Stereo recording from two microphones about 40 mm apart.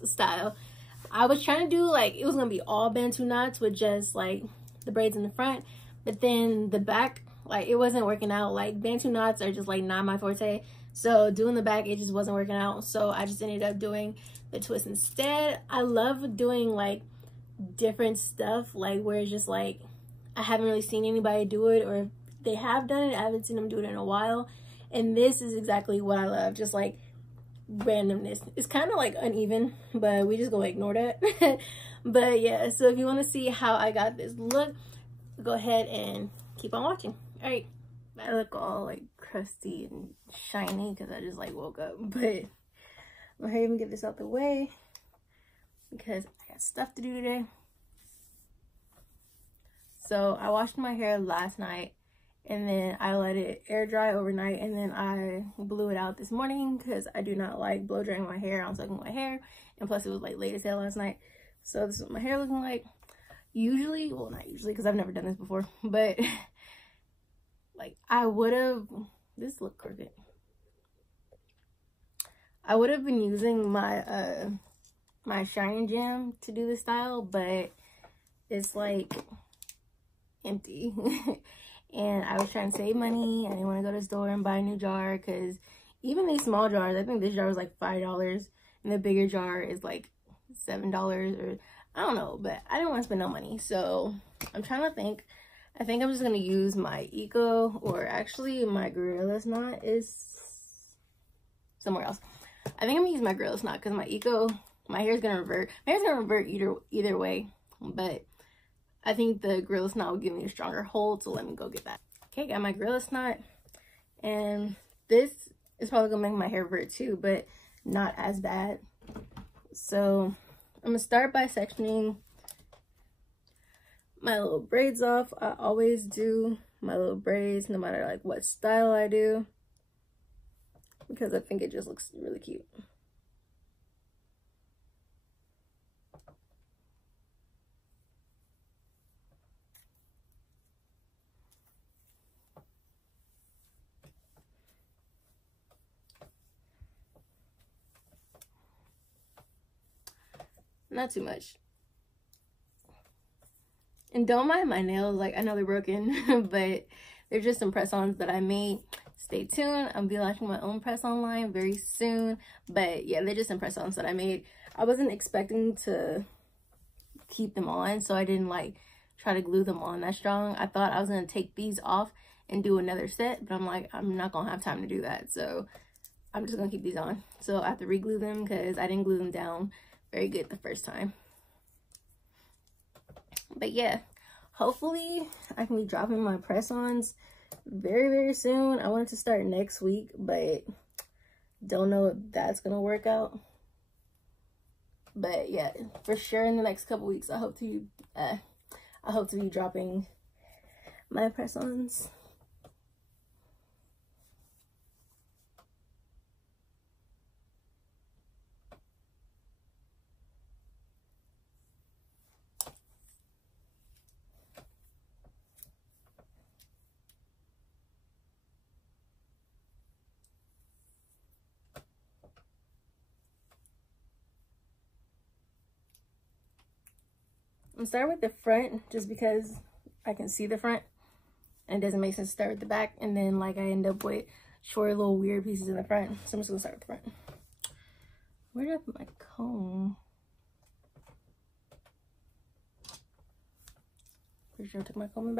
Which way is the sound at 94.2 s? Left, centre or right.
Left.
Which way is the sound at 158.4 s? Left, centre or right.
Left.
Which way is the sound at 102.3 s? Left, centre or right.
Left.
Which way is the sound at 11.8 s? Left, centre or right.
Left.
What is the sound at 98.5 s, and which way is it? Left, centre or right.
Speech, left.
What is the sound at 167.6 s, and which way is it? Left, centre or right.
A woman's voice, left.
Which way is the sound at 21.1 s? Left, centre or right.
Left.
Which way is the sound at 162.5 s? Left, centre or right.
Centre.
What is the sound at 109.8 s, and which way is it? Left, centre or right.
Speech, left.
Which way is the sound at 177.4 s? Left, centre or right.
Left.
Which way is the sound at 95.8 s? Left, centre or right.
Left.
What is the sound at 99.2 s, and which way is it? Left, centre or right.
Speech, left.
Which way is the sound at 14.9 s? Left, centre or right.
Left.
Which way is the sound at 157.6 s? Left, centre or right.
Left.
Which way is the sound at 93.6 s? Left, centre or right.
Left.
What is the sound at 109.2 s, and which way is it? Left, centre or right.
A woman's voice, centre.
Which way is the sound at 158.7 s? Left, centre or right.
Left.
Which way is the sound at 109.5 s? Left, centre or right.
Centre.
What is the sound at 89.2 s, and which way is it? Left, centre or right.
Speech, left.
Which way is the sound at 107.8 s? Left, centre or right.
Centre.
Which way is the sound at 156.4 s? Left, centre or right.
Centre.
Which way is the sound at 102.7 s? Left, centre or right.
Left.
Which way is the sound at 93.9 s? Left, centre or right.
Centre.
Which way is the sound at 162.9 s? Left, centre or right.
Left.